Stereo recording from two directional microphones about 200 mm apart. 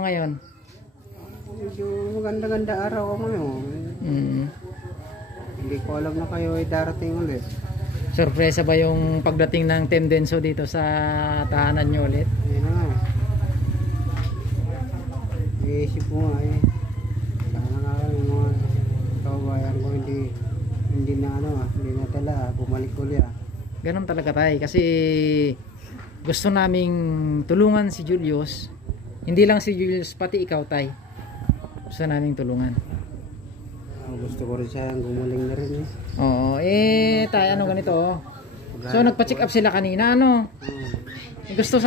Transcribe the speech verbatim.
Ngayon? Medyo maganda-ganda araw ko ngayon. Mm. Hindi ko alam na kayo ay darating ulit. Sorpresa ba yung pagdating ng Tendenso dito sa tahanan nyo ulit? Ayun na nga. Iisip ko nga eh. Sana nga yung mga kababayan ko hindi, hindi na ano ah, hindi na tala ah, bumalik ulit ah. Ganun talaga tayo kasi gusto naming tulungan si Julius. Hindi lang si Julius, pati ikaw tay. Gusto naming tulungan. Oh, gusto ko rin siya gumaling na rin eh. Oo, eh tayo ano ganito oh. So nagpa-check up sila kanina ano. Hmm. Gusto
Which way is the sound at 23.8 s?
55° left (ahead or behind).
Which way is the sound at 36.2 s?
50° left (ahead or behind).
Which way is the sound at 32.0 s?
55° left (ahead or behind).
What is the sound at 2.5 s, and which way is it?
Speech, 15° left (ahead or behind).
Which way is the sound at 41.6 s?
60° left (ahead or behind).